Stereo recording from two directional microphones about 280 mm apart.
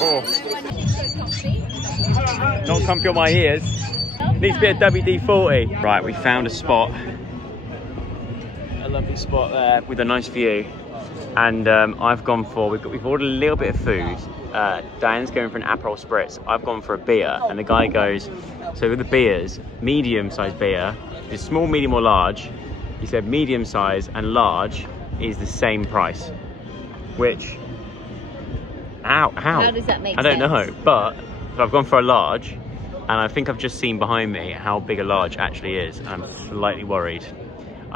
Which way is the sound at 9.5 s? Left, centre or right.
Centre.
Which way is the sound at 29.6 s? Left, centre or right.
Right.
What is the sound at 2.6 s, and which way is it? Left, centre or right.
Speech, centre.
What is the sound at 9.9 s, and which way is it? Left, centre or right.
Speech, centre.